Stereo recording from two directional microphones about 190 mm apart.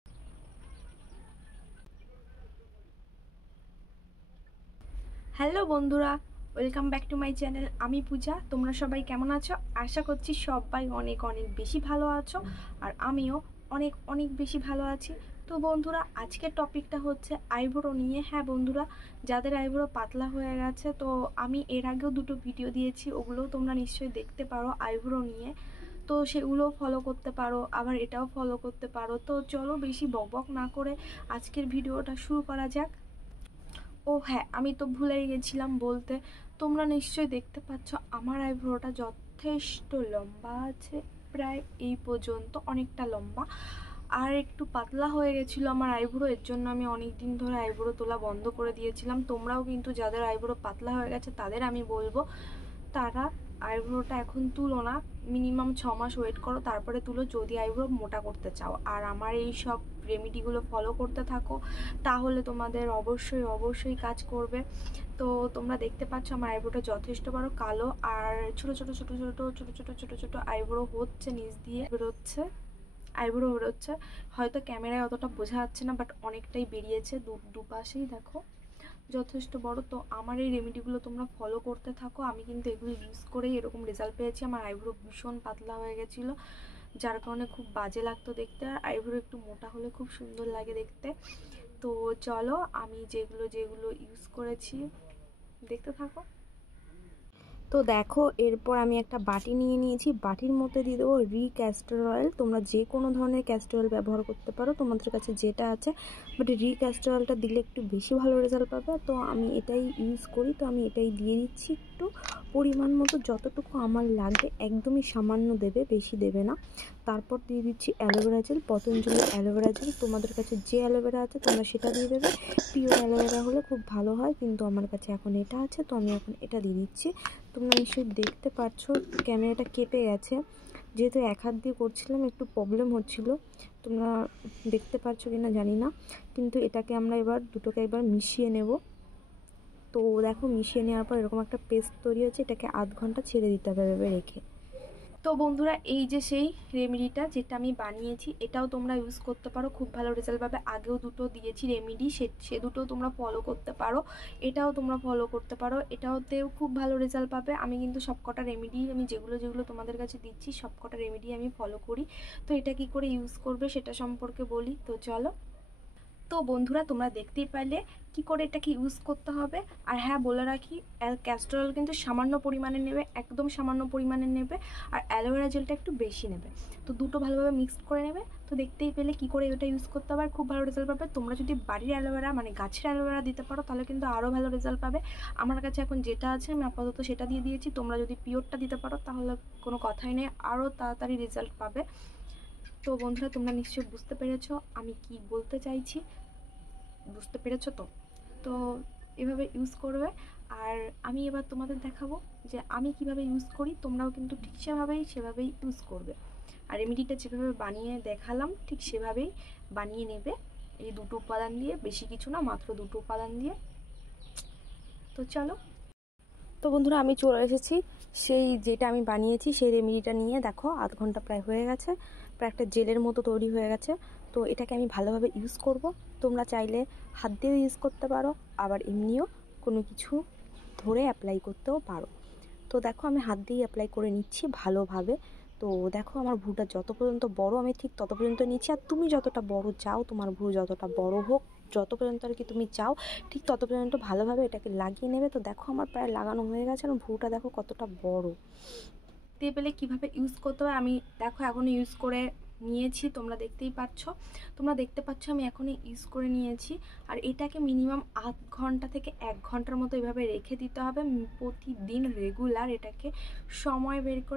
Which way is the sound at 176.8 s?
5° right (ahead or behind).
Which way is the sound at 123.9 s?
10° left (ahead or behind).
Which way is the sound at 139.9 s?
10° left (ahead or behind).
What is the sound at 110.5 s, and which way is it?
Speech, 10° left (ahead or behind).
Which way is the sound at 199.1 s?
5° right (ahead or behind).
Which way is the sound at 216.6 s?
20° left (ahead or behind).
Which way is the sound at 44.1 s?
5° right (ahead or behind).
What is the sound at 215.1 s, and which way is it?
Speech, 5° right (ahead or behind).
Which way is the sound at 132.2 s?
10° left (ahead or behind).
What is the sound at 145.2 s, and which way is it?
Speech, 5° right (ahead or behind).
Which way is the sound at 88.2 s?
5° right (ahead or behind).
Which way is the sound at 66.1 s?
5° right (ahead or behind).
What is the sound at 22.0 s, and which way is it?
Speech, 5° right (ahead or behind).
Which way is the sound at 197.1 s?
5° right (ahead or behind).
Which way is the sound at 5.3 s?
5° right (ahead or behind).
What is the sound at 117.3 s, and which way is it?
Speech, 10° left (ahead or behind).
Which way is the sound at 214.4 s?
5° right (ahead or behind).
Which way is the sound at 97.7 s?
15° left (ahead or behind).